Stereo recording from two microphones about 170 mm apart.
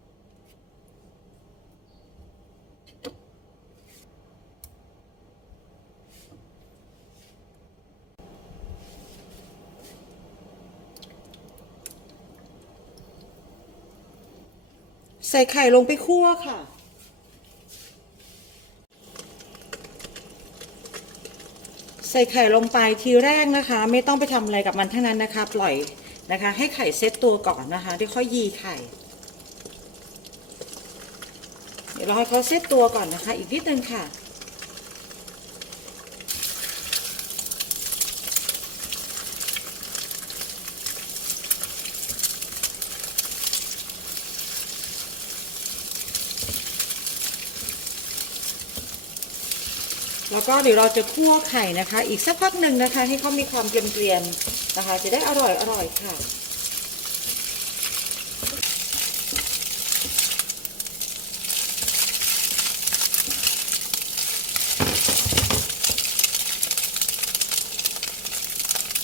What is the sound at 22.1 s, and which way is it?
A woman's voice, 65° left (ahead or behind).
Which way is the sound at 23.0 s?
50° left (ahead or behind).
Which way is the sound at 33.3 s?
90° left.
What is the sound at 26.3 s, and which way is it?
A woman's voice, 80° left.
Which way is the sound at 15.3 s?
55° left (ahead or behind).